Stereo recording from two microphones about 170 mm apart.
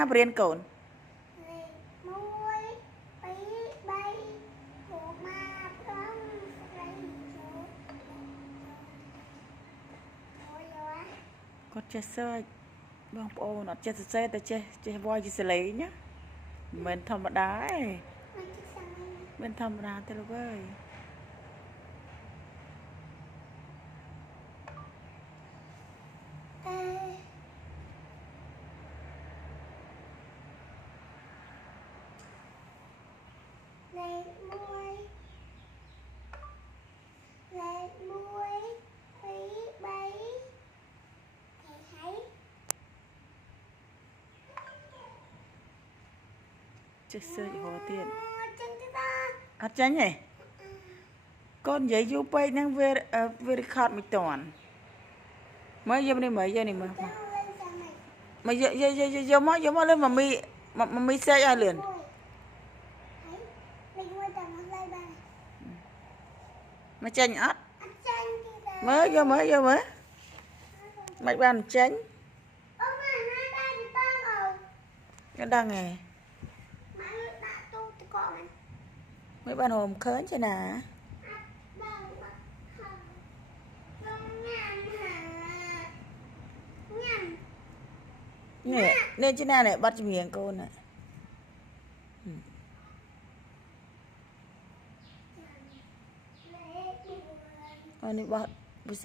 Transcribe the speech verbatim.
บเรียนก่อนก็จะเซ่บางโอนจะเซ่แต่เจเจวอยจะเลยเนี้ยเหมือนธรรมดาเหมือนธรรมดาแต่ละเว้ยจะเสื้อหัวเตียนอาจารย์ไงก้อนใหญ่อยู่ไปนั่งเวรเอ่อเวรขาดไม่ตอนมาเยอะนี่มาเยอะนี่มามาเยอะเยอะเยอะเยอะมาเยอะมาเลยมามีมามามีเสื้ออะไรเลยมาจันอัดมาเยอะมาเยอะมาไม่บ้านจันก็ดังไงmấy bạn hồn khớn chứ nè nè nên chứ nè này bắt miệng cô này anh đi bắt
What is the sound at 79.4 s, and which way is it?
Speech, 25° left (ahead or behind).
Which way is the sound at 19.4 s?
10° right (ahead or behind).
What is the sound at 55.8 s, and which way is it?
A man's voice, centre (ahead or behind).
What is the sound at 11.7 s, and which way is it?
A woman's voice, 10° right (ahead or behind).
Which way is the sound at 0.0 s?
10° right (ahead or behind).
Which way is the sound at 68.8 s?
5° left (ahead or behind).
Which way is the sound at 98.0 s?
25° left (ahead or behind).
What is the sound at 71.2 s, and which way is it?
Speech, centre (ahead or behind).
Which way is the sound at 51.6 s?
10° right (ahead or behind).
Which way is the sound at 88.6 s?
25° left (ahead or behind).